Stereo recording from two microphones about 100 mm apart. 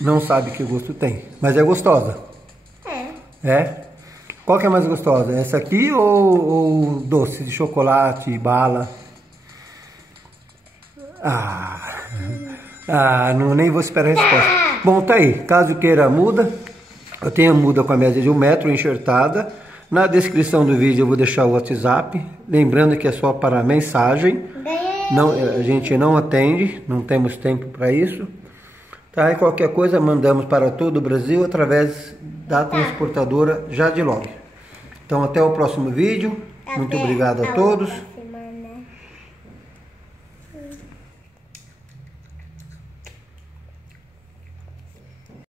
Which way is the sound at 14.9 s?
20° right (ahead or behind).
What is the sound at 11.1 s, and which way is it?
Speech, 25° right (ahead or behind).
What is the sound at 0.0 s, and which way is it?
Speech, 20° right (ahead or behind).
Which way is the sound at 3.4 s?
20° right (ahead or behind).